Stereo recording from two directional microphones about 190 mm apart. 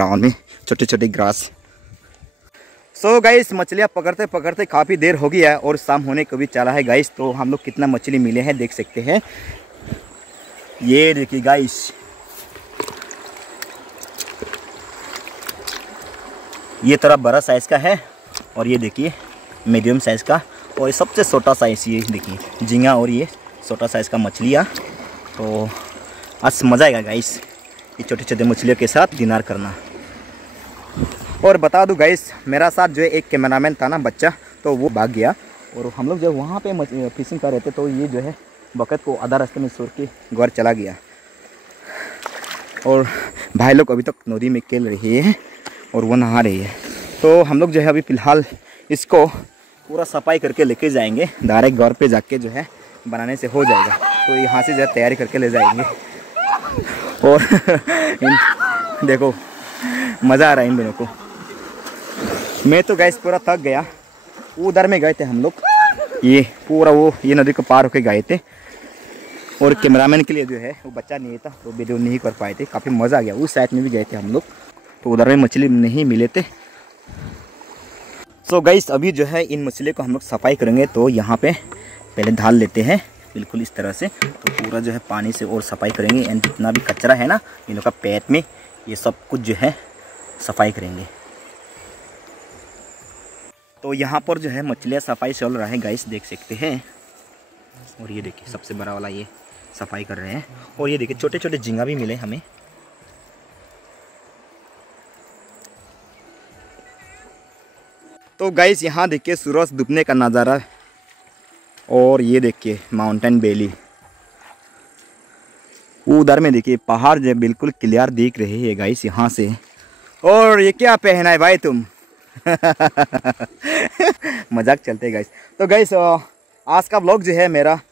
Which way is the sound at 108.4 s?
Centre (ahead or behind).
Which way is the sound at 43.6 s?
15° right (ahead or behind).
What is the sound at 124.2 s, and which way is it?
Speech, 5° right (ahead or behind).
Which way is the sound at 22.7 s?
5° right (ahead or behind).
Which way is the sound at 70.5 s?
10° right (ahead or behind).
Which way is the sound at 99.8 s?
5° right (ahead or behind).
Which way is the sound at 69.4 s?
30° right (ahead or behind).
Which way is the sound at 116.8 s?
5° right (ahead or behind).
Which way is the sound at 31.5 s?
10° right (ahead or behind).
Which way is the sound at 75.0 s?
10° right (ahead or behind).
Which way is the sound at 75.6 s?
15° left (ahead or behind).